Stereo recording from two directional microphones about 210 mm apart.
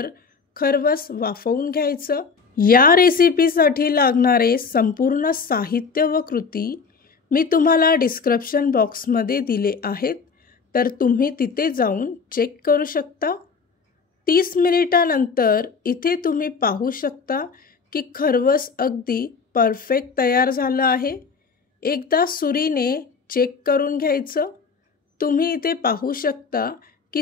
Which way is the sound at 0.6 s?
45° left (ahead or behind).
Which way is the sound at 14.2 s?
45° left (ahead or behind).